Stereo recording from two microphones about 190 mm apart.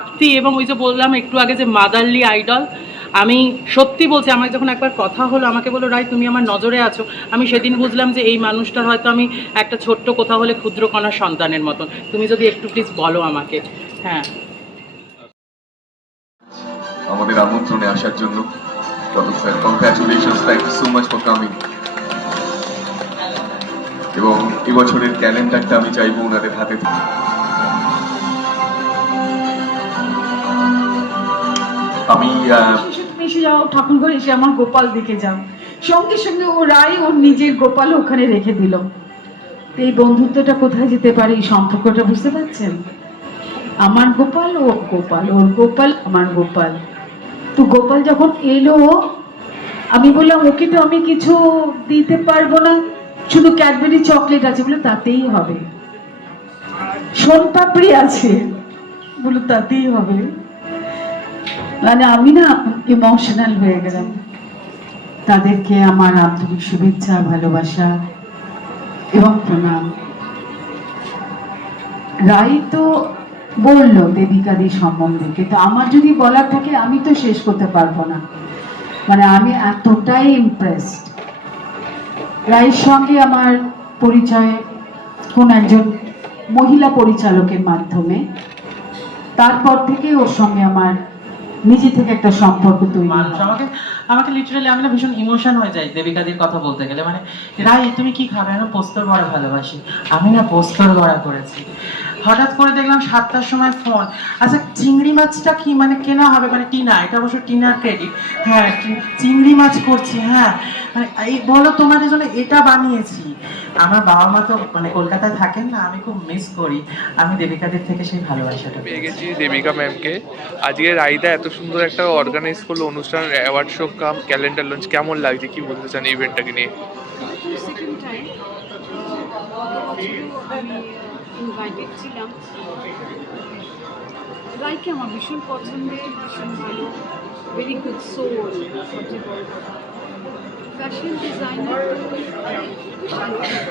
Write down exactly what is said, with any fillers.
এবং ওই যে বললাম একটু আগে যে মাদারলি আইডল, আমি সত্যি বলছি, আমার যখন একবার কথা হলো আমাকে বলো রাই তুমি আমার নজরে আছো, আমি সেদিন বুঝলাম যে এই মানুষটার হয়তো আমি একটা ছোট্ট কোথাও হলে ক্ষুদ্রকণার সন্তানের মতন। তুমি যদি একটু প্লিজ বলো আমাকে। হ্যাঁ, আমাদের আমন্ত্রণে আসার জন্য sir, congratulations, thank you so much for coming. এবং এবছরের ক্যালেন্ডারটা আমি চাইবো ওনাদের হাতে। আমি এসে যাও ঠাকুরঘর, এসে আমার গোপাল দেখে যাও, সঙ্গে সঙ্গে ও রায় ওর নিজের গোপাল ওখানে রেখে দিল। এই বন্ধুত্বটা কোথায় যেতে পারে, এই সম্পর্কটা বুঝতে পারছেন? আমার গোপাল ও গোপাল, ওর গোপাল আমার গোপাল। তো গোপাল যখন এলো আমি বললাম ওকে তো আমি কিছু দিতে পারবো না, শুধু ক্যাডবেরি চকলেট আছে, বলে তাতেই হবে। সোনপাপড়ি আছে, বলে তাতেই হবে। মানে আমি না ইমোশনাল হয়ে গেলাম। তাদেরকে আমার আন্তরিক শুভেচ্ছা, ভালোবাসা এবং প্রণাম। রাই তো বললো দেবিকাদি সম্বন্ধে, কিন্তু আমার যদি বলার থাকে আমি তো শেষ করতে পারবো না। মানে আমি এতটাই ইমপ্রেসড। রায়ের সঙ্গে আমার পরিচয় কোন একজন মহিলা পরিচালকের মাধ্যমে, তারপর থেকে ওর সঙ্গে আমার নিজে থেকে একটা সম্পর্ক তৈরি। মানুষ আমাকে আমাকে লিটারালি আমি না ভীষণ ইমোশন হয়ে যাই দেবিকাদির কথা বলতে গেলে। মানে রাই তুমি কি খাবে? না পোস্তর বড়া ভালোবাসি। আমি না পোস্তর বড়া করেছি, হঠাৎ করে দেখলাম সাতটার সময় ফোন, আচ্ছা চিংড়ি মাছটা কি মানে কেনা হবে? মানে টিনা, এটা অবশ্য টিনার ক্রেডিট। হ্যাঁ চিংড়ি মাছ করছি। হ্যাঁ মানে এই বলো তোমাদের জন্য এটা বানিয়েছি। আমার বাবা মা তো মানে কলকাতায় থাকেন না, আমি খুব মিস করি। আমি দেবিকাদের থেকে সেই ভালোবাসাটা পেয়ে গেছি দেবিকা ম্যামকে। আজকে রাইদা এত সুন্দর একটা অর্গানাইজ করলো অনুষ্ঠান, অ্যাওয়ার্ড শো কাম ক্যালেন্ডার লঞ্চ, কেমন লাগছে, কি বলতে চান ইভেন্টটাকে নিয়ে? ইনভাইটেড ছিলাম। রাইকে আমার ভীষণ পছন্দের, ভীষণ ভালো, ভেরি গুড সোল, সবচেয়ে বড় কথা ফ্যাশন ডিজাইনার।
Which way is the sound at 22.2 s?
70° left (ahead or behind).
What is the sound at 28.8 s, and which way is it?
Music, 60° left (ahead or behind).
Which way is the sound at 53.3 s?
65° left (ahead or behind).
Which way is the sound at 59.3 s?
60° left (ahead or behind).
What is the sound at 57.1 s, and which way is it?
A woman's voice, 70° left (ahead or behind).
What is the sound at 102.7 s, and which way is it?
Speech, 65° left (ahead or behind).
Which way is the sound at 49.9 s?
55° left (ahead or behind).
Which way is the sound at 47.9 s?
60° left (ahead or behind).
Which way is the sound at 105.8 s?
40° left (ahead or behind).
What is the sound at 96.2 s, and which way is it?
Speech, 65° left (ahead or behind).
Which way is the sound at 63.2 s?
60° left (ahead or behind).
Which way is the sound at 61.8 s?
45° left (ahead or behind).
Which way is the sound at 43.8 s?
50° left (ahead or behind).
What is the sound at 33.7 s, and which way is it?
A man's voice, 60° left (ahead or behind).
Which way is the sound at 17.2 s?
70° left (ahead or behind).